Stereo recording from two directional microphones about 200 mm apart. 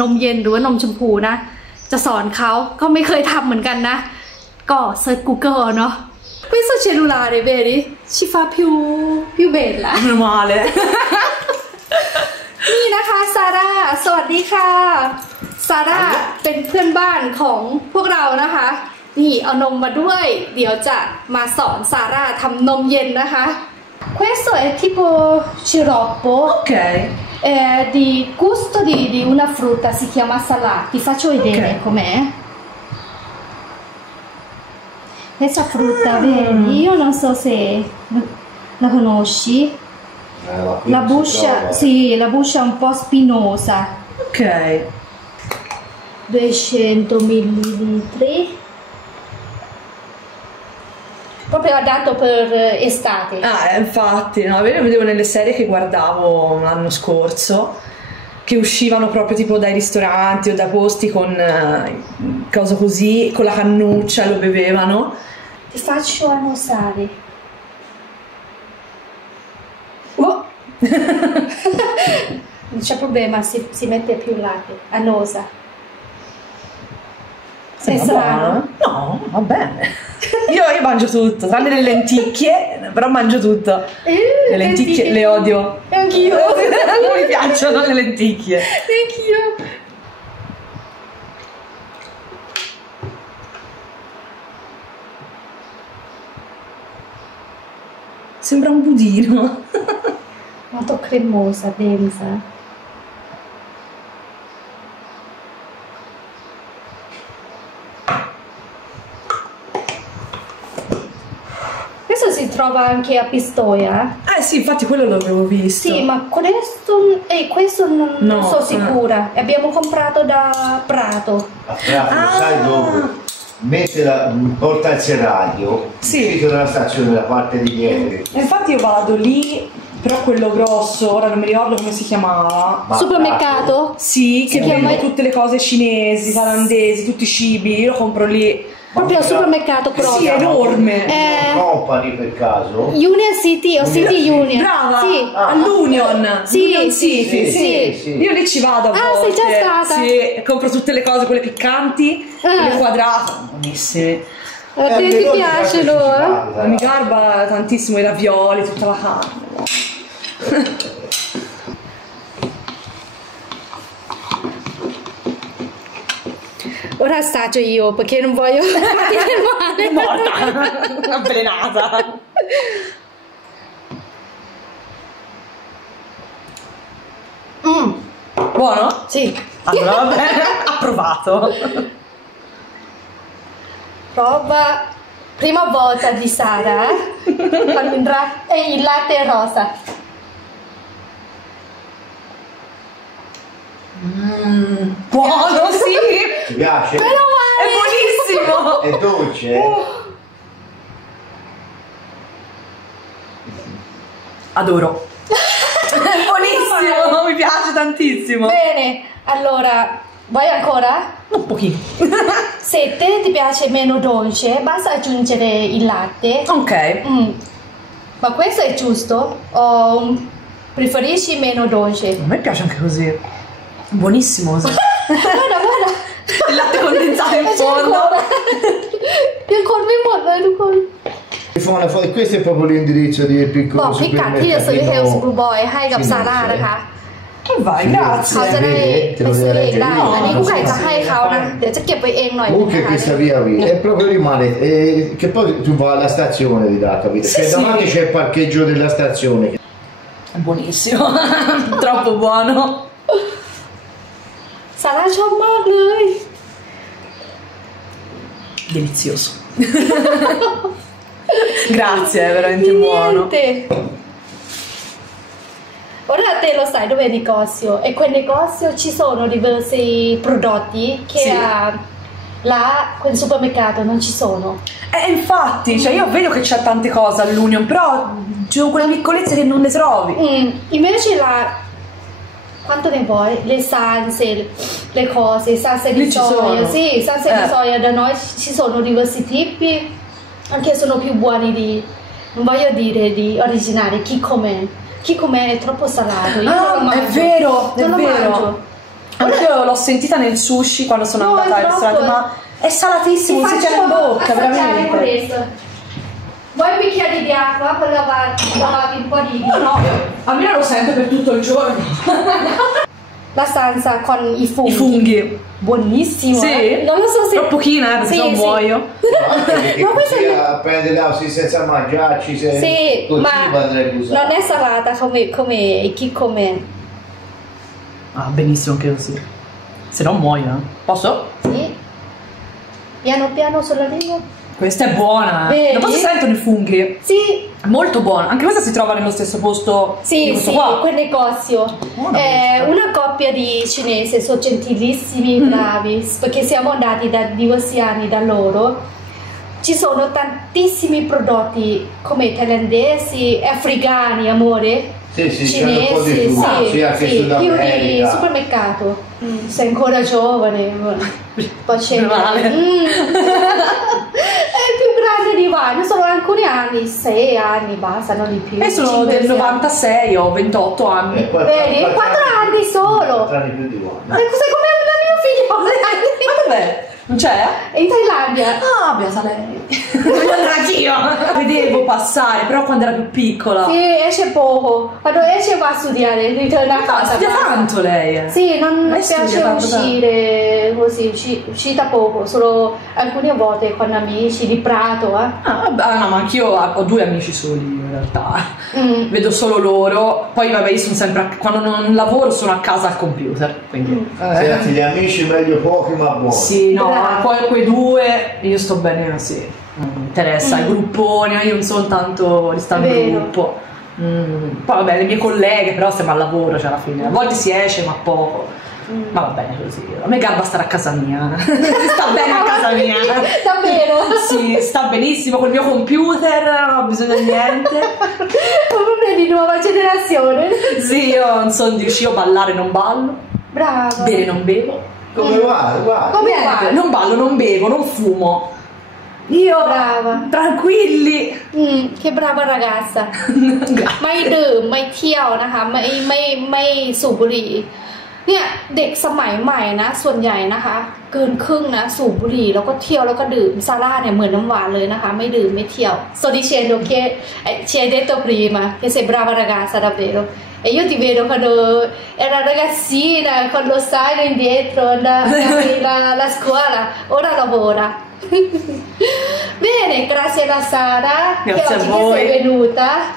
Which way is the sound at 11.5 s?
15° right (ahead or behind).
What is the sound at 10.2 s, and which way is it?
Speech, 5° left (ahead or behind).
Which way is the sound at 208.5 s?
25° right (ahead or behind).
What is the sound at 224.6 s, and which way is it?
Laughter, 25° right (ahead or behind).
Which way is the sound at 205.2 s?
25° right (ahead or behind).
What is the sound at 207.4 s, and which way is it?
Speech, 10° left (ahead or behind).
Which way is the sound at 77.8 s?
30° right (ahead or behind).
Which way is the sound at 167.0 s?
50° right (ahead or behind).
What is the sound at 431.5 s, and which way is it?
Speech, 15° left (ahead or behind).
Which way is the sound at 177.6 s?
20° right (ahead or behind).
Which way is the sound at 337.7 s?
10° left (ahead or behind).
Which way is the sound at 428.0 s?
15° right (ahead or behind).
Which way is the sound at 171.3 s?
20° right (ahead or behind).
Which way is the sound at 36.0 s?
30° right (ahead or behind).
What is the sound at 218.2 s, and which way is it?
A woman's voice, 20° right (ahead or behind).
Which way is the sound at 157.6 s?
50° left (ahead or behind).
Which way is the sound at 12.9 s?
15° right (ahead or behind).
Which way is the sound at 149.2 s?
30° left (ahead or behind).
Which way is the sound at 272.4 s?
25° right (ahead or behind).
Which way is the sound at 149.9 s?
55° left (ahead or behind).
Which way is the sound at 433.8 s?
10° left (ahead or behind).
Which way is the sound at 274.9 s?
10° left (ahead or behind).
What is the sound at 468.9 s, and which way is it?
A woman's voice, 25° right (ahead or behind).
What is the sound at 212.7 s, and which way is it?
A woman's voice, 30° right (ahead or behind).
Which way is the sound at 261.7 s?
5° left (ahead or behind).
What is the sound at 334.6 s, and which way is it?
Speech, 15° left (ahead or behind).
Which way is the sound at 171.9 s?
50° right (ahead or behind).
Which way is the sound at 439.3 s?
15° left (ahead or behind).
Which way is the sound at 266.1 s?
30° right (ahead or behind).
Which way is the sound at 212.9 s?
25° right (ahead or behind).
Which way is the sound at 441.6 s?
20° right (ahead or behind).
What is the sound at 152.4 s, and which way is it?
A woman's voice, 30° left (ahead or behind).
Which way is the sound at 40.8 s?
35° right (ahead or behind).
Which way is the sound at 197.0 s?
20° right (ahead or behind).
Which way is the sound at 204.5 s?
10° left (ahead or behind).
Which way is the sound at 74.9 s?
30° right (ahead or behind).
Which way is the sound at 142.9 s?
30° left (ahead or behind).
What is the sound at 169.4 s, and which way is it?
A woman's voice, 50° right (ahead or behind).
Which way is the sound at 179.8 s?
15° left (ahead or behind).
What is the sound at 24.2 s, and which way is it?
A woman's voice, 20° right (ahead or behind).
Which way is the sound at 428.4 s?
15° right (ahead or behind).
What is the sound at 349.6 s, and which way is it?
A woman's voice, 30° right (ahead or behind).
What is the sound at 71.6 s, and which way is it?
Laughter, 45° right (ahead or behind).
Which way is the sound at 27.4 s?
20° right (ahead or behind).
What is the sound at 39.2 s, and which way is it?
A woman's voice, 35° right (ahead or behind).